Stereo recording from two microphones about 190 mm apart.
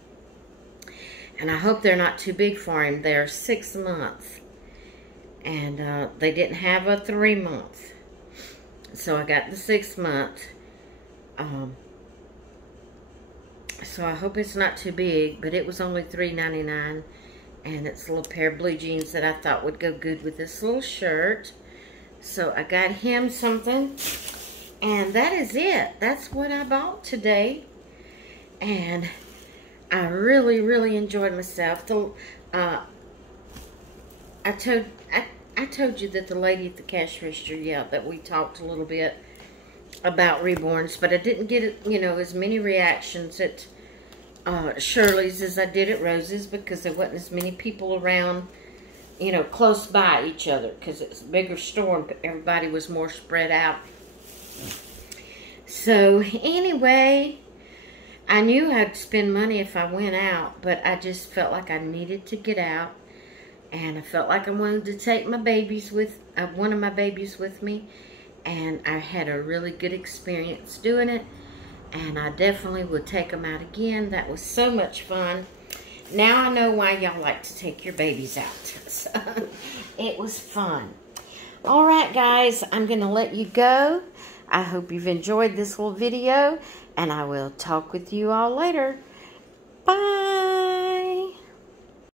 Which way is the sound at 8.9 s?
60° right (ahead or behind).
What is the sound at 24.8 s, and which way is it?
A woman's voice, 65° right (ahead or behind).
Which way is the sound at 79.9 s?
30° right (ahead or behind).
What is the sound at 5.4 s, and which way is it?
Speech, 60° right (ahead or behind).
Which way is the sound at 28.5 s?
65° right (ahead or behind).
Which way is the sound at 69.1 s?
65° right (ahead or behind).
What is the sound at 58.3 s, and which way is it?
A woman's voice, 65° right (ahead or behind).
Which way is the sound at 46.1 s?
65° right (ahead or behind).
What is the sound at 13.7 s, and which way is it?
Speech, 60° right (ahead or behind).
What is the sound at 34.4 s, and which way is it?
A woman's voice, 60° right (ahead or behind).